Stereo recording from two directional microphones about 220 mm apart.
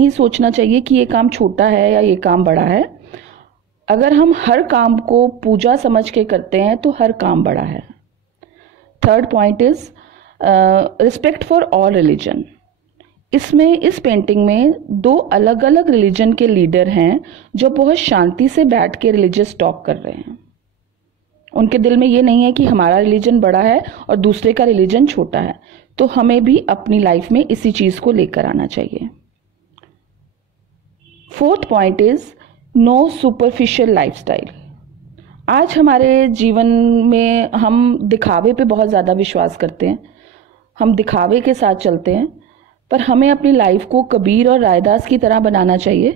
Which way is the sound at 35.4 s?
55° right (ahead or behind).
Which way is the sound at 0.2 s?
35° right (ahead or behind).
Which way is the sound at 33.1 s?
50° right (ahead or behind).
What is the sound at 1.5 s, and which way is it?
A woman's voice, 55° right (ahead or behind).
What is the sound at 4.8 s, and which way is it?
Speech, 30° right (ahead or behind).